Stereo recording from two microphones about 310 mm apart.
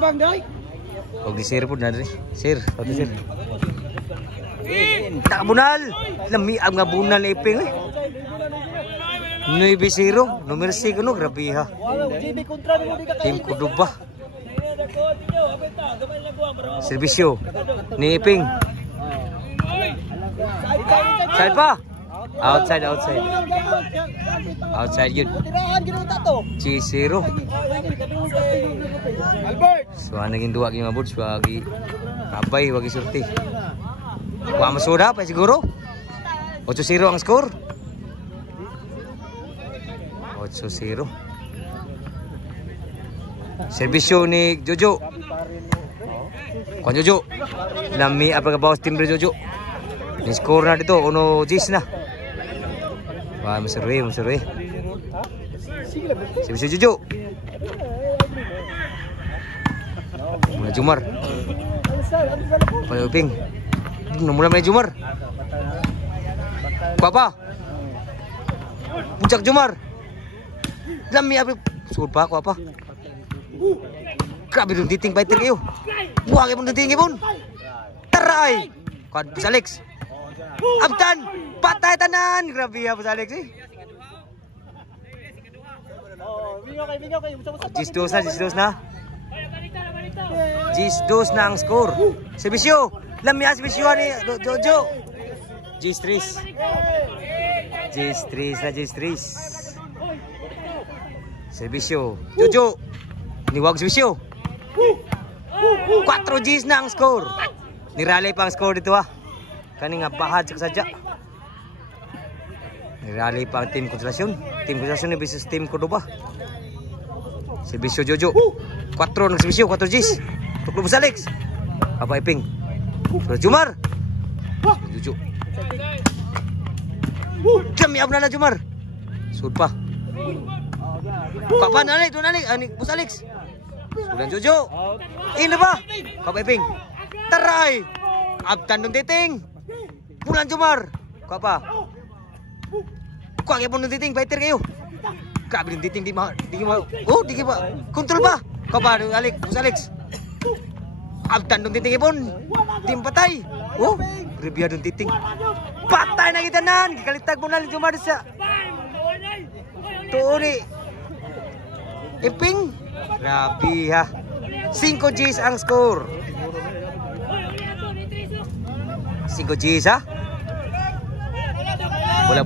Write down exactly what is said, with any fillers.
Bang Doi. Og di-share po na diri. Share, pati share. Tak bunal. Lamiab nga bunal iping eh. nueve zero, numero six kuno grabe ha. Team Kuduba. Servisyo ni iping. Side pa. Outside, outside. Outside yun. G zero. So, naging dua gini mabud. So, lagi abay, wagi surti. Wah, masuda pa siguro. eight zero ang score. eight zero. Servisyo ni Jojo. Kuan Jojo. Lami apa ka bawas timbre Jojo. Ni score na dito, uno G's na. Wah, masurwe, masurwe. Servisyo Jojo. Mula Jumar. Pada Uping. Mula mula Jumar. Apa? Puncak Jumar. Lami apa? Surpa ko apa? Grabe dun titing fighter kayo. Buang ipon titing ipon. Taray. Kuan Bos Alex. Abtan, patay tanan. Grabe ya Bos Alex eh. Oh, bingaw kay bingaw kay Gisdos na, Gisdos na. Gisdos na ang score. Servisyo. Lami as servisyo ni Jojo. Gistris. Gistris na Gistris. Servisyo. Jojo. Niwag servisyo. four G's na ang score. Niralay pa ang score dito ah. Kani nga bahad sa sadya. Niralay pa ang team konsentrasyon. Team konsentrasyon versus team Kuduba. Servisyo Jojo. four ng servisyo, four G's. Tuklo Bos Alex. Apa iping. Terus Jumar. Jojo. Kami abna na Jumar. Sud pa. Kapan Alex, tuan Alex, ani Bos Alex. Sudah Jojo. Ini ba? Kap iping. Taray. Abtan ng titing. Bulan Jumar. Kau apa? Kau agak pun titing fighter kayo. Kau belum titing di mana? Di mana? Oh, di mana? Kontrol ba? Kau apa? Alex, Bos Alex. Abtan ng titing pun. Tim patay. Oh, berbiar ng titing. Patay na kita nan. Kalitag Bulan Jumar sa. Tuori. Iping. Grabe ha. five G's ang score. five G's ha.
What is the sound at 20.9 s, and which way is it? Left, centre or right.
Speech, left.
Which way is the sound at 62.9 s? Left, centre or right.
Centre.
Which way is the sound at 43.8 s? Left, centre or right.
Centre.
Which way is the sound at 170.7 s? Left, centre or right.
Left.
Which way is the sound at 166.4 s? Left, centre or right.
Left.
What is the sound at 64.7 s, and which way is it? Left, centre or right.
A man's voice, centre.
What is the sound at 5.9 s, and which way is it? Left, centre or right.
Speech, left.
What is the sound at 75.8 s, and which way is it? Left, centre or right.
Speech, left.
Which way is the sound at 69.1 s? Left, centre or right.
Centre.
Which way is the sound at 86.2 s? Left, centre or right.
Centre.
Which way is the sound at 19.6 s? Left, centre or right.
Left.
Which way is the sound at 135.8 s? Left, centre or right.
Centre.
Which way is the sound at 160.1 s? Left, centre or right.
Centre.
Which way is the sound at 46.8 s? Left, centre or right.
Centre.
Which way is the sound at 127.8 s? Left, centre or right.
Centre.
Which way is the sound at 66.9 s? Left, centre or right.
Centre.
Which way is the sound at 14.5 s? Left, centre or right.
Centre.